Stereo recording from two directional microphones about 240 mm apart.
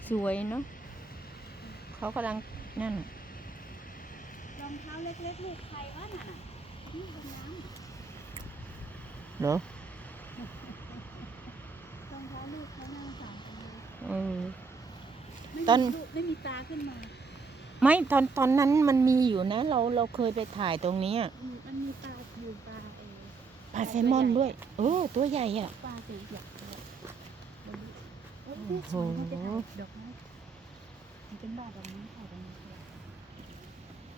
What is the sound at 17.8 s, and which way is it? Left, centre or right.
Speech, centre.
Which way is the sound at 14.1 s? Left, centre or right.
Centre.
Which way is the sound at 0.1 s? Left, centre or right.
Centre.